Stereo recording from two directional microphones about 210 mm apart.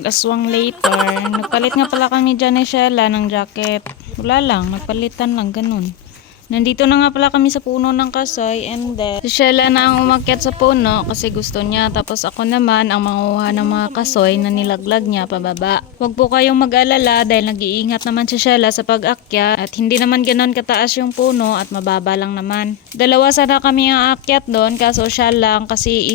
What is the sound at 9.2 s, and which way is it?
Speech, 50° left (ahead or behind).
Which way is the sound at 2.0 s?
55° left (ahead or behind).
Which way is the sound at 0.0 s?
55° left (ahead or behind).